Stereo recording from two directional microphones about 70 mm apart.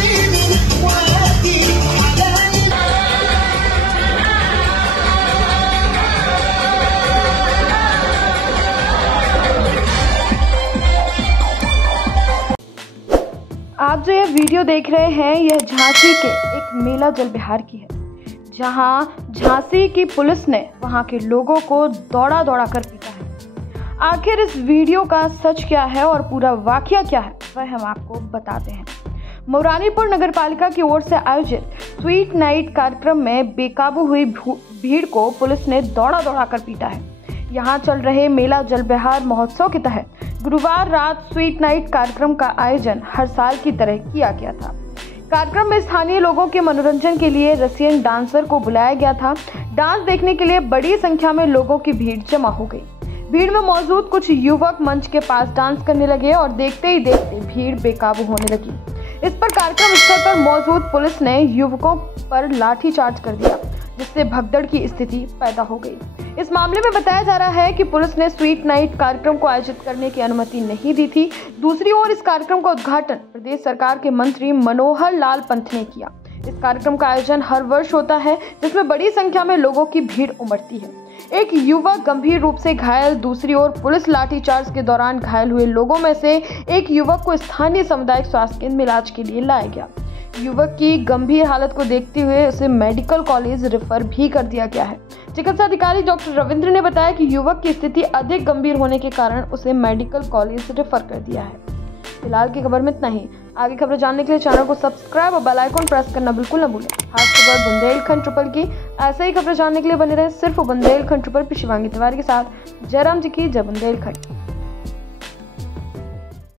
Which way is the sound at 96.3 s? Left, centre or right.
Left.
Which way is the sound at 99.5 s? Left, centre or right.
Left.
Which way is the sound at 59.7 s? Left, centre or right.
Centre.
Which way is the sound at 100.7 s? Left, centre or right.
Left.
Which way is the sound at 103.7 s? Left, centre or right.
Left.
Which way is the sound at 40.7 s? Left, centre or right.
Left.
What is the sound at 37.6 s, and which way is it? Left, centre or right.
A woman's voice, left.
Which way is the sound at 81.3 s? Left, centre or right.
Left.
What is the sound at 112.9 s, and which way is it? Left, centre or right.
Speech, left.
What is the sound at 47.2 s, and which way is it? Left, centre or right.
A woman's voice, left.